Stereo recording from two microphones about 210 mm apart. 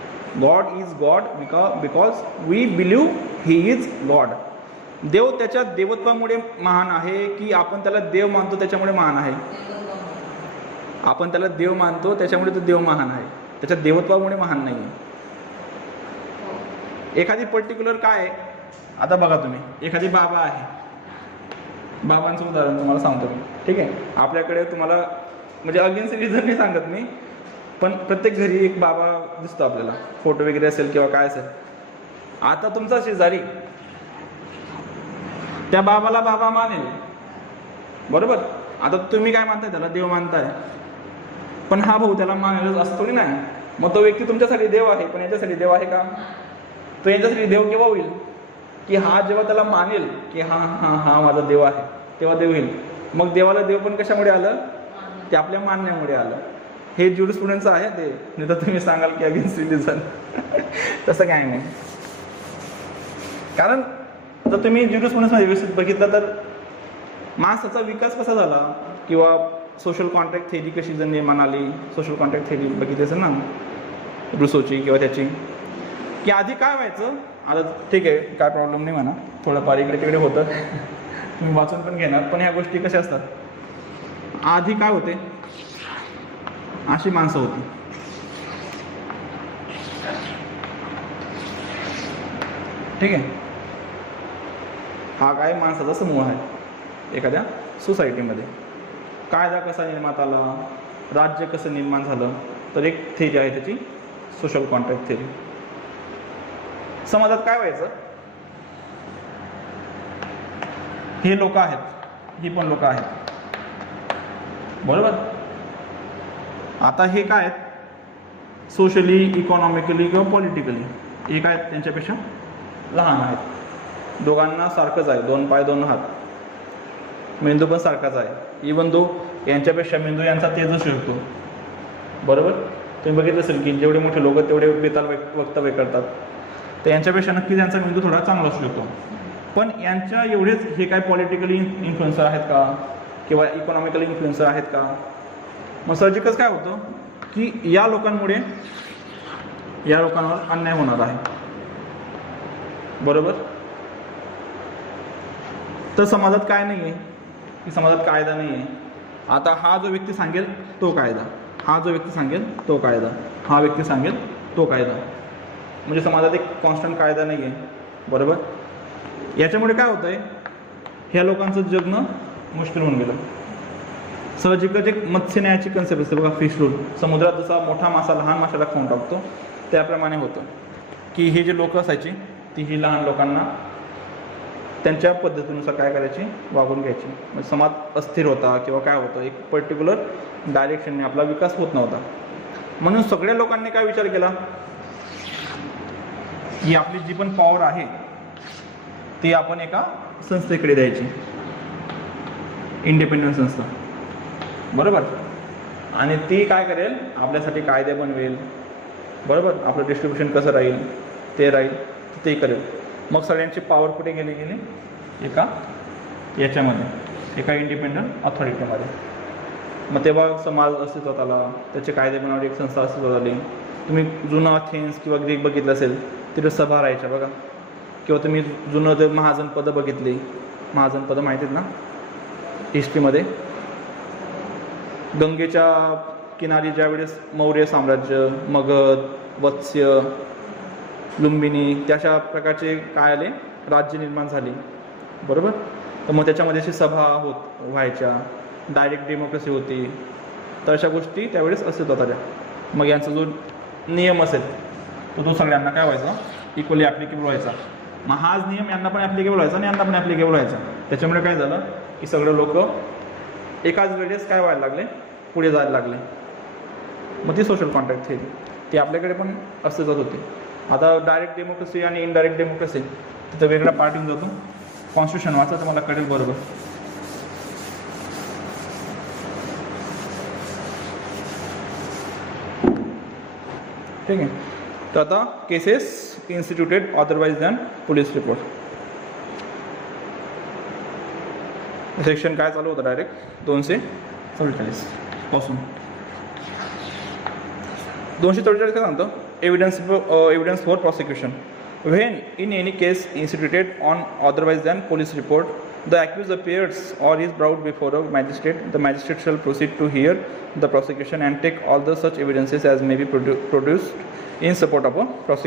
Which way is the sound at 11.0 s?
55° right (ahead or behind).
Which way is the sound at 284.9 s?
50° right (ahead or behind).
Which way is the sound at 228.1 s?
50° right (ahead or behind).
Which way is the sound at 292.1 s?
55° right (ahead or behind).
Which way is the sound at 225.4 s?
50° right (ahead or behind).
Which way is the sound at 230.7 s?
55° right (ahead or behind).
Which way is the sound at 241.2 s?
50° right (ahead or behind).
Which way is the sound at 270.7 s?
55° right (ahead or behind).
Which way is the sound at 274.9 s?
60° right (ahead or behind).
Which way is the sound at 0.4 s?
55° right (ahead or behind).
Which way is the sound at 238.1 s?
50° right (ahead or behind).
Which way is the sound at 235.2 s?
50° right (ahead or behind).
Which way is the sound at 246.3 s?
50° right (ahead or behind).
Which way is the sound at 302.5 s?
55° right (ahead or behind).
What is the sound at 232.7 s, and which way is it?
A man's voice, 50° right (ahead or behind).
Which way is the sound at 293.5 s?
55° right (ahead or behind).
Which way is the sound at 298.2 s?
55° right (ahead or behind).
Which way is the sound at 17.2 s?
55° right (ahead or behind).